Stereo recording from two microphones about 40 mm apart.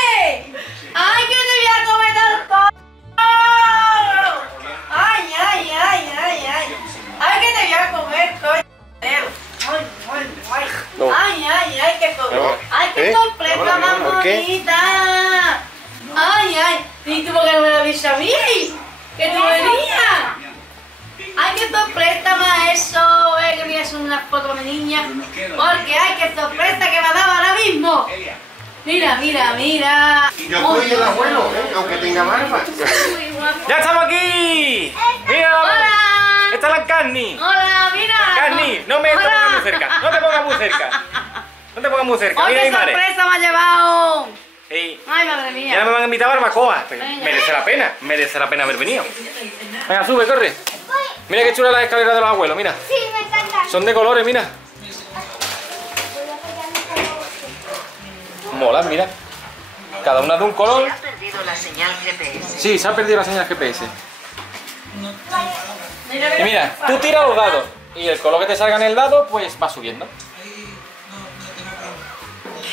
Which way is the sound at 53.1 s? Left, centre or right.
Left.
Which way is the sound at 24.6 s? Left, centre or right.
Centre.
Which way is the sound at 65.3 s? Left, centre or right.
Centre.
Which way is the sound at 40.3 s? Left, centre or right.
Centre.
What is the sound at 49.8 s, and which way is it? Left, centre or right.
Speech, right.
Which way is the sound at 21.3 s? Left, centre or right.
Centre.